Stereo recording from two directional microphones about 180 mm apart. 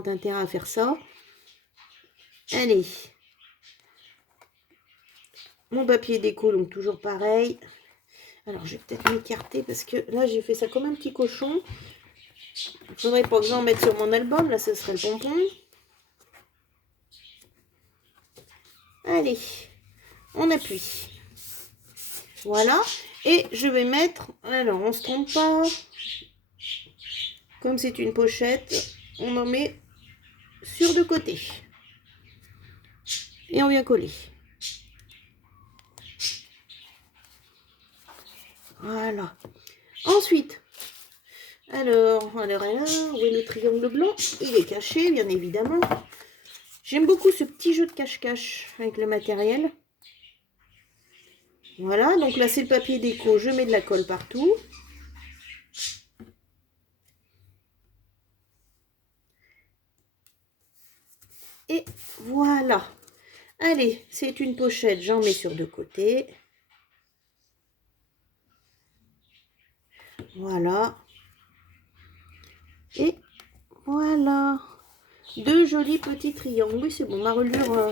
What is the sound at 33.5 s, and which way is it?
Speech, 35° right (ahead or behind).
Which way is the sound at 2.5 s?
40° right (ahead or behind).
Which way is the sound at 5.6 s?
35° right (ahead or behind).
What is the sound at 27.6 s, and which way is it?
Speech, 45° right (ahead or behind).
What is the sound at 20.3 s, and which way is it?
Speech, 35° right (ahead or behind).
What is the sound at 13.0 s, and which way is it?
Speech, 35° right (ahead or behind).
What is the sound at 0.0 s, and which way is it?
Speech, 35° right (ahead or behind).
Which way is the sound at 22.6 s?
40° right (ahead or behind).